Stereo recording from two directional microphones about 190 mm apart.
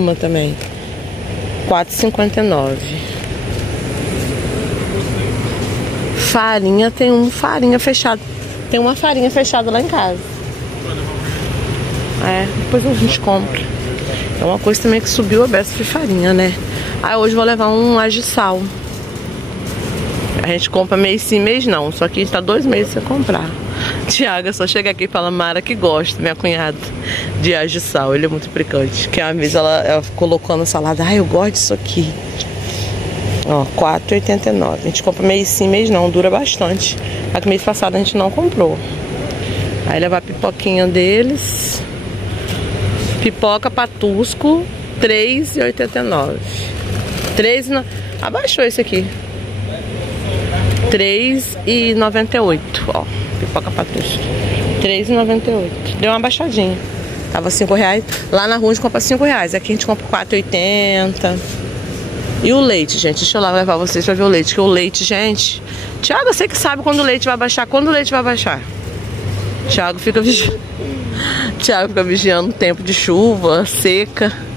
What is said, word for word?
Uma também. quatro e cinquenta e nove. Farinha, tem um farinha fechado. Tem uma farinha fechada lá em casa. É, depois a gente compra. É uma coisa também que subiu a beça de farinha, né? Ah, hoje vou levar um agiçal. A gente compra mês sim, mês não. Só que a gente tá dois meses sem comprar. Tiago só chega aqui e fala, Mara que gosta, minha cunhada, de agiçal. Ele é muito implicante. Que uma vez ela, ela colocou na salada, ah, eu gosto disso aqui. Ó, quatro e oitenta e nove. A gente compra mês sim, mês não, dura bastante. Aqui mês passado a gente não comprou. Aí levar a pipoquinha deles. Pipoca patusco, três e oitenta e nove. três e... Abaixou esse aqui. três e noventa e oito, ó. Pipoca patusco. três e noventa e oito. Deu uma baixadinha. Tava cinco reais. Lá na rua a gente compra cinco reais. Aqui a gente compra quatro e oitenta. E o leite, gente. Deixa eu lá levar vocês pra ver o leite. Que o leite, gente... Tiago, você que sabe quando o leite vai baixar. Quando o leite vai baixar? Tiago fica vigiando. Tiago fica vigiando o tempo de chuva, seca.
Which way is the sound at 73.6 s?
10° left (ahead or behind).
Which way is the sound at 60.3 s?
25° left (ahead or behind).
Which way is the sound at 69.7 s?
15° left (ahead or behind).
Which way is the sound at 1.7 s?
25° left (ahead or behind).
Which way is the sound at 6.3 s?
20° left (ahead or behind).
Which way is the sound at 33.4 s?
15° left (ahead or behind).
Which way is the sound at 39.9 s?
5° right (ahead or behind).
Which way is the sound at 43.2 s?
25° left (ahead or behind).